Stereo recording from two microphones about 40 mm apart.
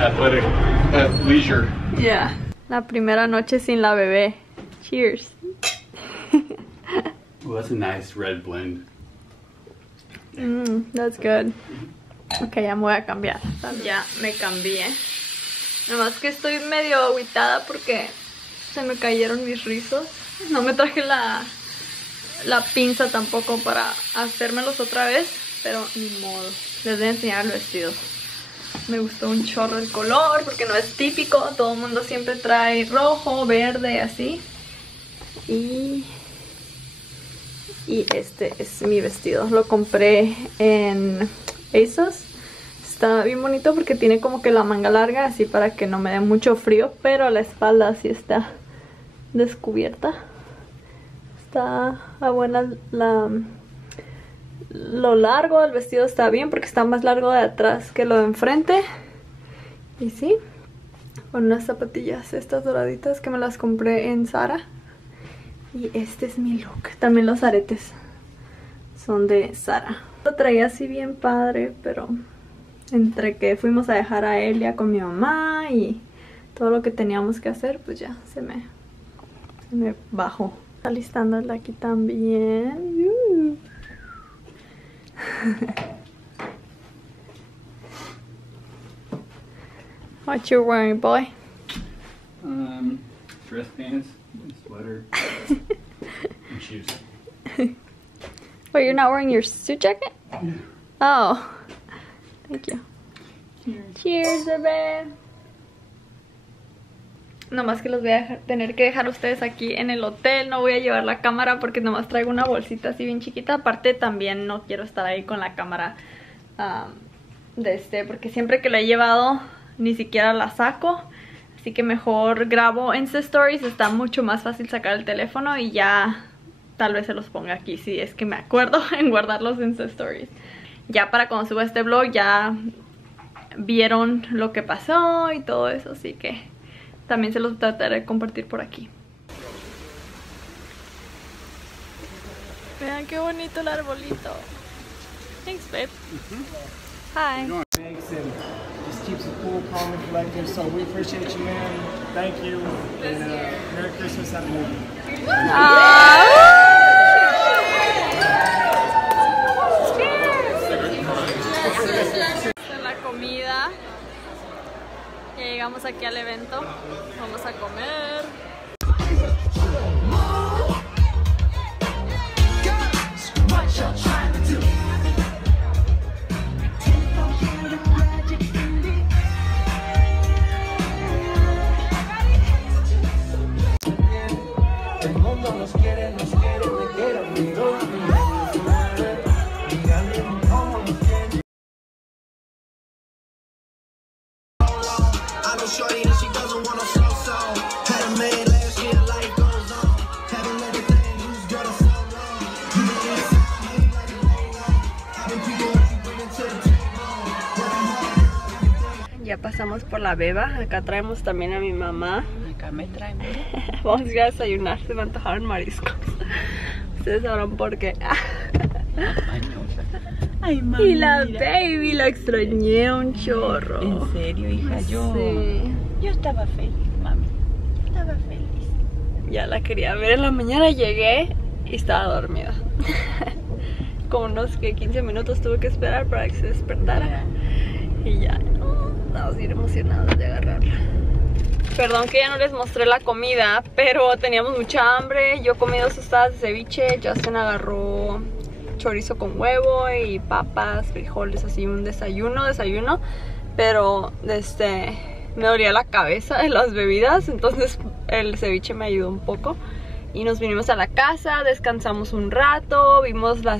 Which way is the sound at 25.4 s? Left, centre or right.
Centre.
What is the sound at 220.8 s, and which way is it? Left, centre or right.
Speech, right.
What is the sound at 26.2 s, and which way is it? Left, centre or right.
Speech, left.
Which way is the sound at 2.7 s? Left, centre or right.
Centre.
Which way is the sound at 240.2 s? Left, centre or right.
Centre.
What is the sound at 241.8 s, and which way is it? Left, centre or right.
Speech, centre.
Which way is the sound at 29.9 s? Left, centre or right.
Centre.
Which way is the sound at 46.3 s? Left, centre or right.
Right.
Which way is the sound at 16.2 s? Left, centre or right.
Centre.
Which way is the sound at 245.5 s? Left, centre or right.
Centre.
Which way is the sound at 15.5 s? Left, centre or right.
Centre.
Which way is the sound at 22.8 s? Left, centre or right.
Centre.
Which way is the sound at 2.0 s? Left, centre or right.
Right.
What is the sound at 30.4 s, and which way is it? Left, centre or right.
Speech, centre.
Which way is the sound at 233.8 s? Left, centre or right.
Centre.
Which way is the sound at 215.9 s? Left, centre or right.
Centre.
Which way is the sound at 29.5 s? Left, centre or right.
Right.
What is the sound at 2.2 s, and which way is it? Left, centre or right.
A woman's voice, right.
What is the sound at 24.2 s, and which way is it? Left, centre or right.
Speech, centre.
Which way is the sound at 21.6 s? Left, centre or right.
Centre.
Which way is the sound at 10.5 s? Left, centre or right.
Right.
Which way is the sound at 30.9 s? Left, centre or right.
Centre.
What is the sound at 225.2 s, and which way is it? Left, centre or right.
Speech, right.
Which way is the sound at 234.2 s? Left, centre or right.
Centre.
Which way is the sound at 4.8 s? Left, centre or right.
Right.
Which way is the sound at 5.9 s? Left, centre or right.
Right.